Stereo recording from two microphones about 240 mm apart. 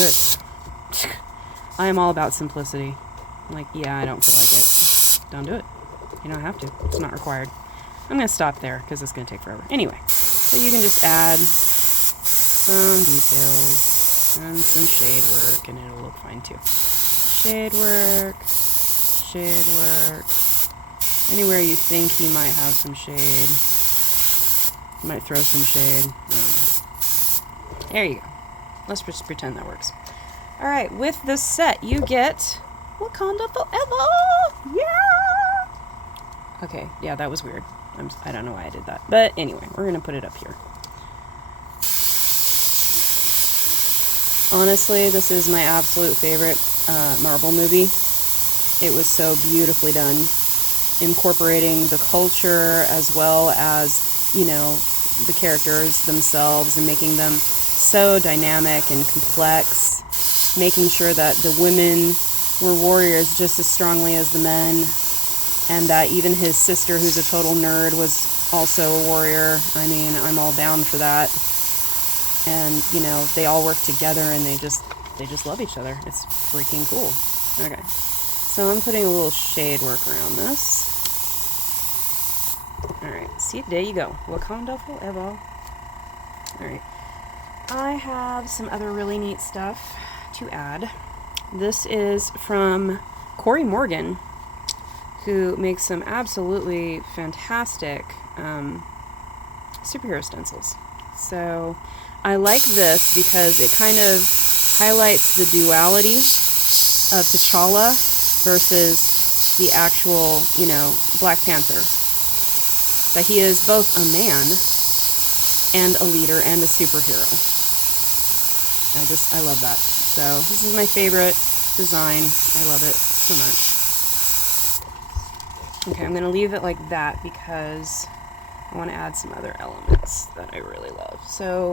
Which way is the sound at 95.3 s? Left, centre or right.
Centre.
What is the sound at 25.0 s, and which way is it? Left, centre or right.
Speech, centre.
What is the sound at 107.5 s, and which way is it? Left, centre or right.
Speech, centre.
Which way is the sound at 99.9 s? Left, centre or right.
Centre.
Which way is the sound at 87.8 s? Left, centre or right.
Centre.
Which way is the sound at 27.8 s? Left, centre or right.
Centre.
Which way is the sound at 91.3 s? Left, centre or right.
Centre.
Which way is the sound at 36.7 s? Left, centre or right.
Centre.